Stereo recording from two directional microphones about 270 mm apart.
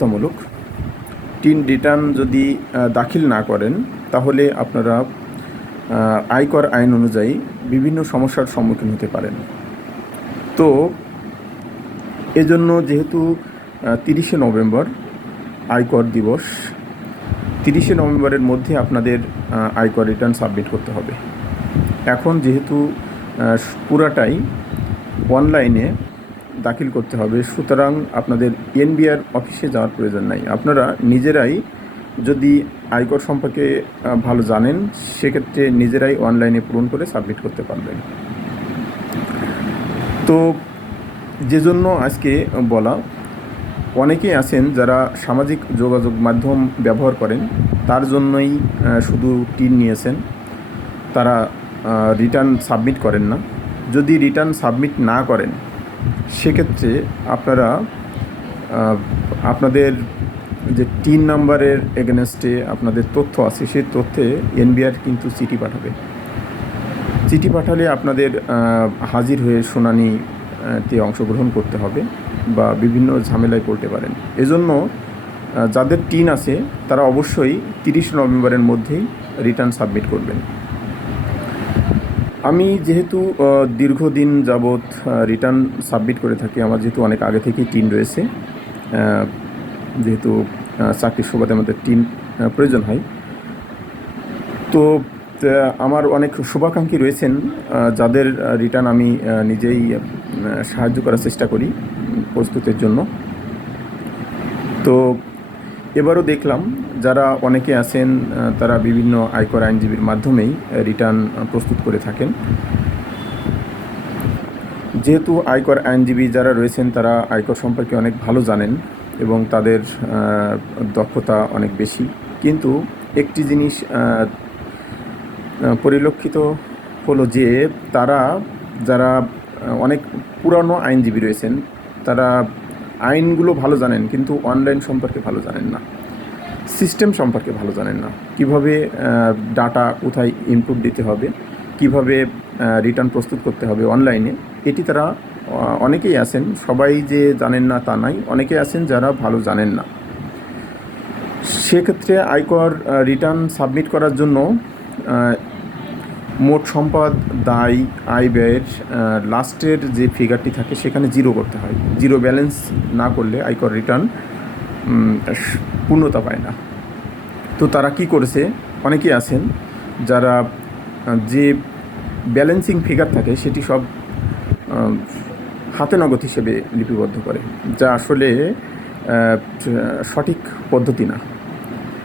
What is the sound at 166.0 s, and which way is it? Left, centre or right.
Speech, centre.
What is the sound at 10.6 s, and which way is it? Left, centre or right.
Speech, centre.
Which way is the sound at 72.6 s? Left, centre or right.
Centre.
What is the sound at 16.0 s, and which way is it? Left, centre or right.
Speech, centre.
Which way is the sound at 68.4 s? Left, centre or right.
Centre.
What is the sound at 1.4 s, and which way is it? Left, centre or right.
Speech, centre.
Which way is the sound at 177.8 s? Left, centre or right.
Centre.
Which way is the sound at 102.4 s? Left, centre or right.
Centre.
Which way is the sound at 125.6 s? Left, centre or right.
Centre.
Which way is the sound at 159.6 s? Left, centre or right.
Centre.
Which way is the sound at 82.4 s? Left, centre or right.
Centre.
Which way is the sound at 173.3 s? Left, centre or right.
Left.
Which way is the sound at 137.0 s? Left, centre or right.
Centre.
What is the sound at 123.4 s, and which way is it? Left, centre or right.
Speech, centre.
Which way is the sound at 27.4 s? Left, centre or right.
Centre.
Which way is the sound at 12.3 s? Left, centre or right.
Centre.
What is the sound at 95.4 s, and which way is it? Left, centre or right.
Speech, centre.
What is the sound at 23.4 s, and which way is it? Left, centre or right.
Speech, centre.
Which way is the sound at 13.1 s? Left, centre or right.
Centre.